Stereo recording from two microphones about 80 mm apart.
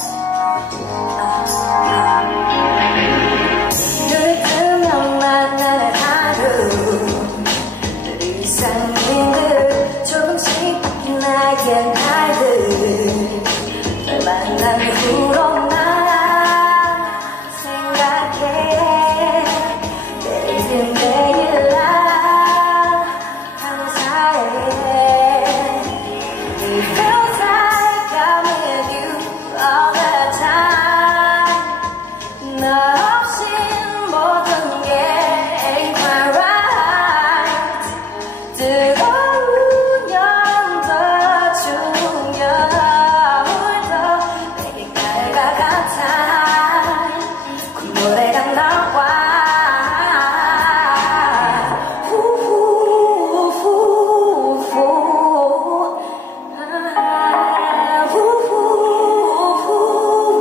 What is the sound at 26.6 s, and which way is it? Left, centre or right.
Music, left.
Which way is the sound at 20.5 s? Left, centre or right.
Left.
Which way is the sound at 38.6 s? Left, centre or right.
Left.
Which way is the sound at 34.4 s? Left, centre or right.
Left.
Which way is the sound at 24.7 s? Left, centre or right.
Left.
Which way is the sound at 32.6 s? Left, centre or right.
Left.